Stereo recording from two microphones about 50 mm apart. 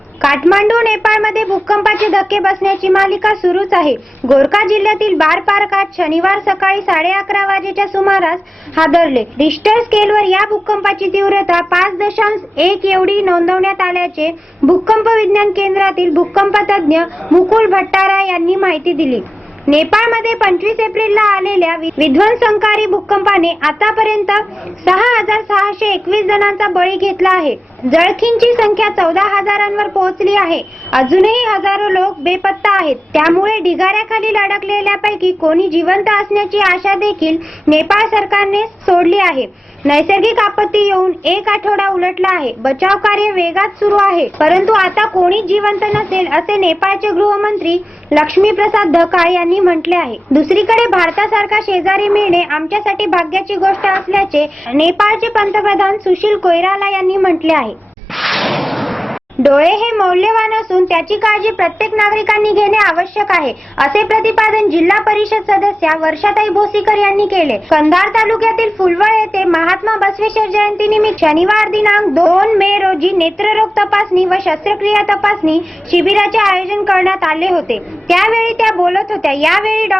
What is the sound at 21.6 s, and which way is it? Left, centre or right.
Speech, centre.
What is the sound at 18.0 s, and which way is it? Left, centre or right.
A woman's voice, centre.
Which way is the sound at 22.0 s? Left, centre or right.
Centre.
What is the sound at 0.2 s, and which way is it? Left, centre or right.
A woman's voice, centre.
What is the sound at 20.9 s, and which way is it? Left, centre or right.
Child singing, centre.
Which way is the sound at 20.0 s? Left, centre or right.
Centre.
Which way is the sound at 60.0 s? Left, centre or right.
Centre.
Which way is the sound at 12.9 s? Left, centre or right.
Centre.